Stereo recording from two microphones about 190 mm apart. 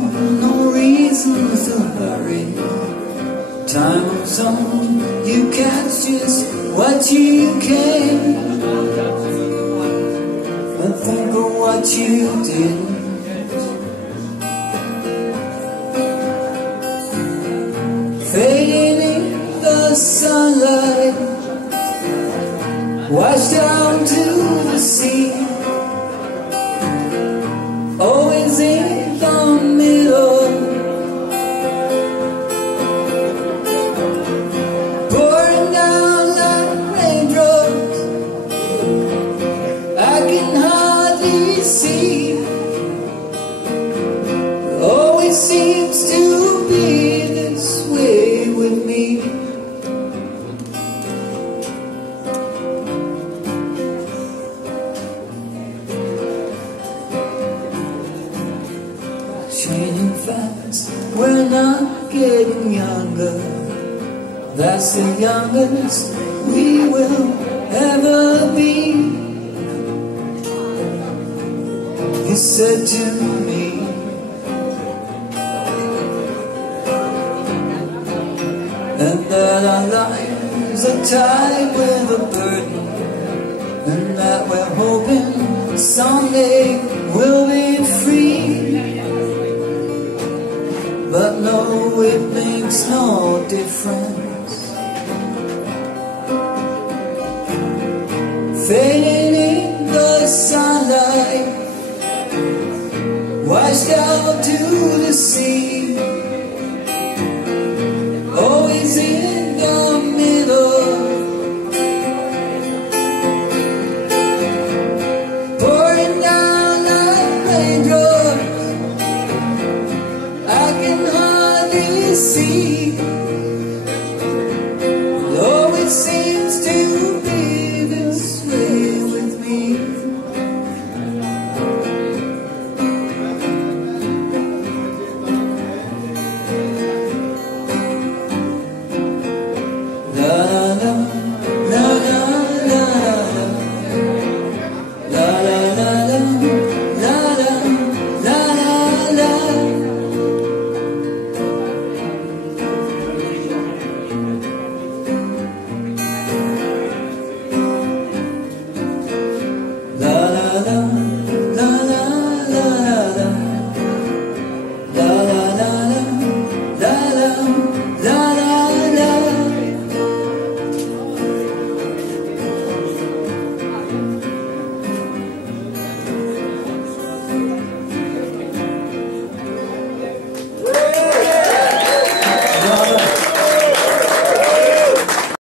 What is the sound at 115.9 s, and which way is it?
Music, 50° right (ahead or behind).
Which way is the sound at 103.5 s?
50° right (ahead or behind).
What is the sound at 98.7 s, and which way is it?
Music, 50° right (ahead or behind).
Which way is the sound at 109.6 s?
50° right (ahead or behind).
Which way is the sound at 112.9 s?
50° right (ahead or behind).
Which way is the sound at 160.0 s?
50° right (ahead or behind).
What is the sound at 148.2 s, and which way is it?
Music, 50° right (ahead or behind).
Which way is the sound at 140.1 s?
50° right (ahead or behind).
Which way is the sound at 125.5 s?
50° right (ahead or behind).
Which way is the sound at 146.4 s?
50° right (ahead or behind).